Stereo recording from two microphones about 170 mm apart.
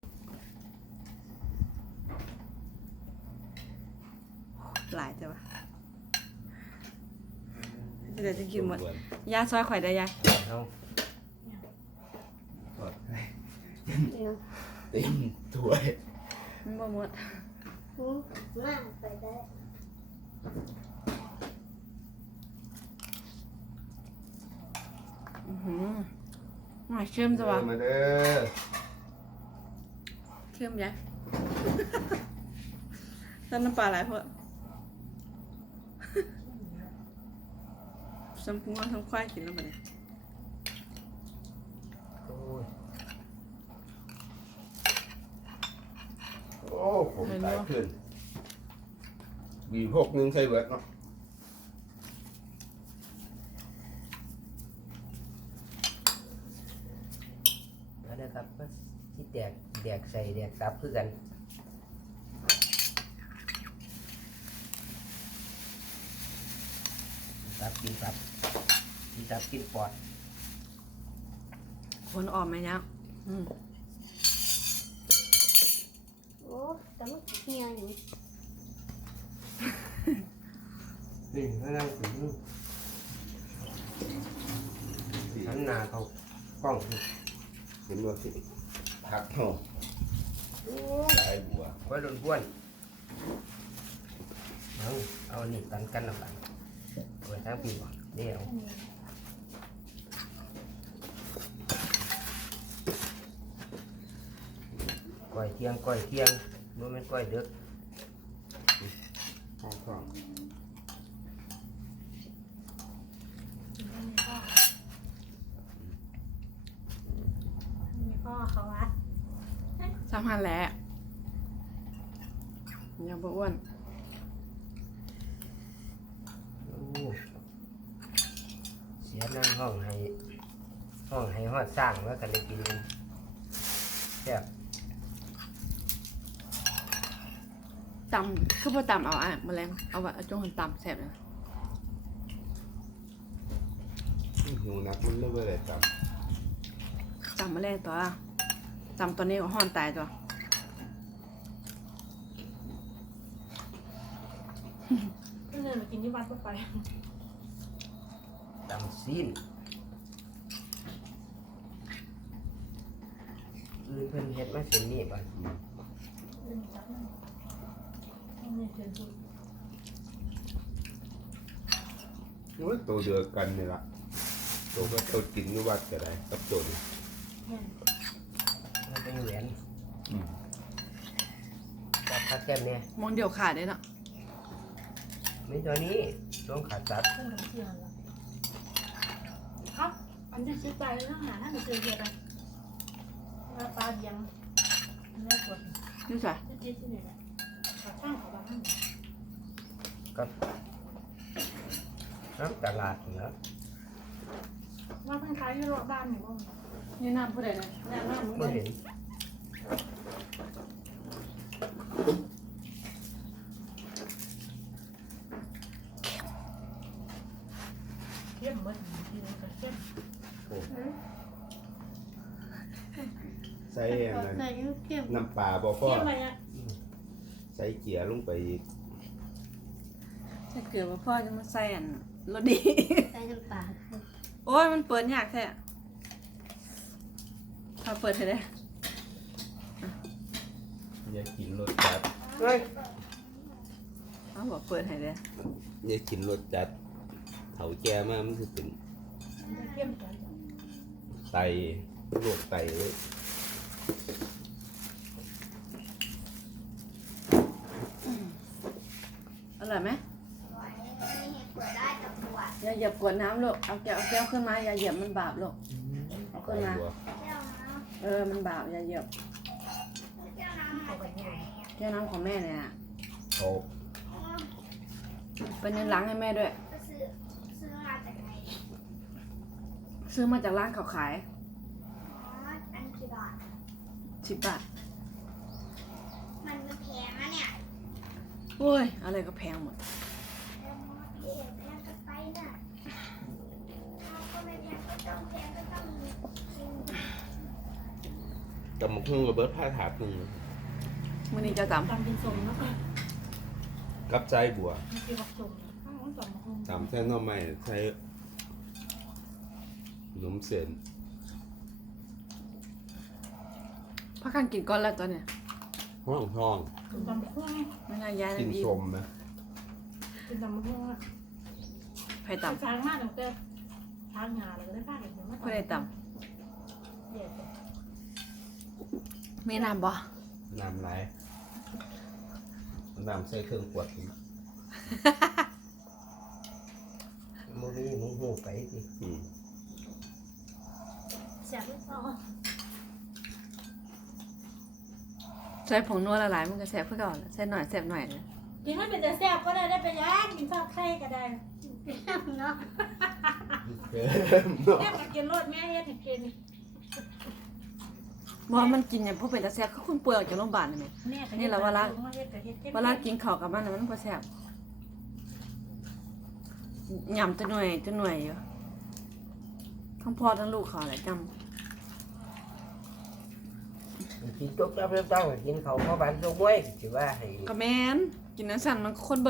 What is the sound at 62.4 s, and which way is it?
Cutlery, 65° left (ahead or behind).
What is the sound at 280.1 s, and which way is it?
Speech, 10° left (ahead or behind).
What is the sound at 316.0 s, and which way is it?
Speech, 35° right (ahead or behind).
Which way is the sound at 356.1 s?
25° right (ahead or behind).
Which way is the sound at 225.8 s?
30° right (ahead or behind).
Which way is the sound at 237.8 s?
5° left (ahead or behind).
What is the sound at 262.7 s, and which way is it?
Speech, 15° left (ahead or behind).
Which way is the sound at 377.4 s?
Centre (ahead or behind).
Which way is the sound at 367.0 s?
5° right (ahead or behind).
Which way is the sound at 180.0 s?
5° left (ahead or behind).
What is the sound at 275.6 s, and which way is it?
Speech, 5° left (ahead or behind).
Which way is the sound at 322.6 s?
30° right (ahead or behind).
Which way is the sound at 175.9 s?
35° right (ahead or behind).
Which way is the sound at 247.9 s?
40° right (ahead or behind).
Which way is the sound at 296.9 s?
5° left (ahead or behind).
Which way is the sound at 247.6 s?
40° right (ahead or behind).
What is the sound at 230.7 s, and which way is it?
A woman's voice, 20° left (ahead or behind).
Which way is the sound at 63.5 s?
10° left (ahead or behind).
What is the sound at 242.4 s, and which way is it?
Speech, 15° left (ahead or behind).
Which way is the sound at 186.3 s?
5° left (ahead or behind).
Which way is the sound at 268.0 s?
15° left (ahead or behind).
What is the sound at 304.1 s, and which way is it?
Speech, 40° right (ahead or behind).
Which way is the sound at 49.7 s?
30° right (ahead or behind).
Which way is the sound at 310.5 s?
40° right (ahead or behind).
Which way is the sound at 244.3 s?
15° left (ahead or behind).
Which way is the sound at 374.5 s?
15° left (ahead or behind).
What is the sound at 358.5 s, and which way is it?
A woman's voice, 15° right (ahead or behind).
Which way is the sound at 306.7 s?
45° right (ahead or behind).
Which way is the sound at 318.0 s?
5° left (ahead or behind).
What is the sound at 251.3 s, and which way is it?
Cutlery, 40° right (ahead or behind).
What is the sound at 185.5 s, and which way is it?
Cutlery, 10° left (ahead or behind).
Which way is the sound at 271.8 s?
15° left (ahead or behind).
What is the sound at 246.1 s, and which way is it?
Speech, 40° right (ahead or behind).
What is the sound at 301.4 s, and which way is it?
Speech, centre (ahead or behind).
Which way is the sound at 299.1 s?
40° right (ahead or behind).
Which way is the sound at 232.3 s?
5° right (ahead or behind).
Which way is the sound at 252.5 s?
30° right (ahead or behind).